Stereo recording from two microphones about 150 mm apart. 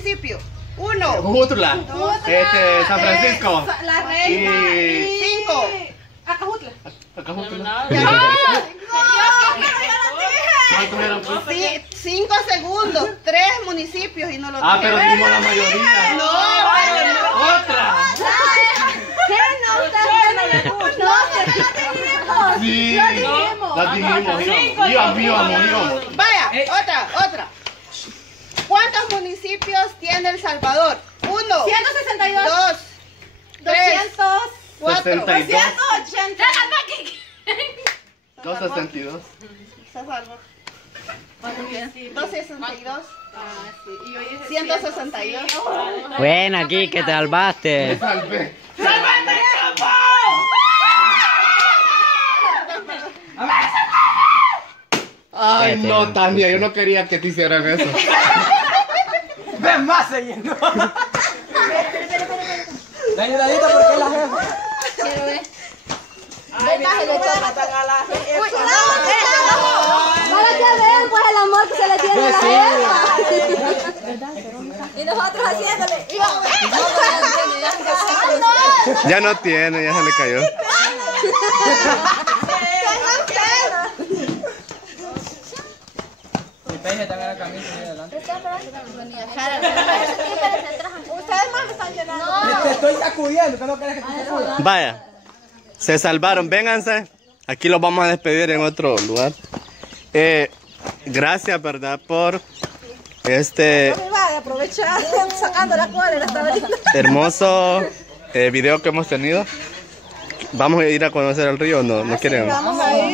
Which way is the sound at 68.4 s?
5° right (ahead or behind).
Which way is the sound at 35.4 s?
30° right (ahead or behind).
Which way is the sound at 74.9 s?
15° left (ahead or behind).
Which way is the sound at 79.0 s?
Centre (ahead or behind).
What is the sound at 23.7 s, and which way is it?
Speech, 10° left (ahead or behind).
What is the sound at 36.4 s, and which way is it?
A child's voice, 5° left (ahead or behind).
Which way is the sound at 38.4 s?
15° left (ahead or behind).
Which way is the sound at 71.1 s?
25° left (ahead or behind).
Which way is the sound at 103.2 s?
Centre (ahead or behind).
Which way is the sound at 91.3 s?
5° left (ahead or behind).